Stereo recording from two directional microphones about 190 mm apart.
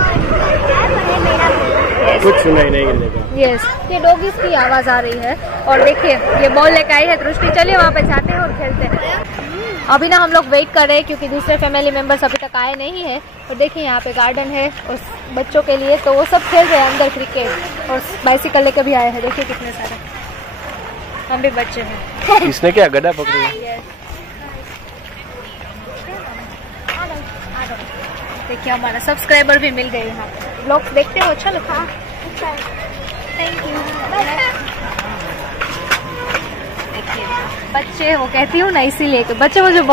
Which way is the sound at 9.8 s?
20° left (ahead or behind).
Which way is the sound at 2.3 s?
50° right (ahead or behind).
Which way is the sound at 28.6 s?
65° left (ahead or behind).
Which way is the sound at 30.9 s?
70° left (ahead or behind).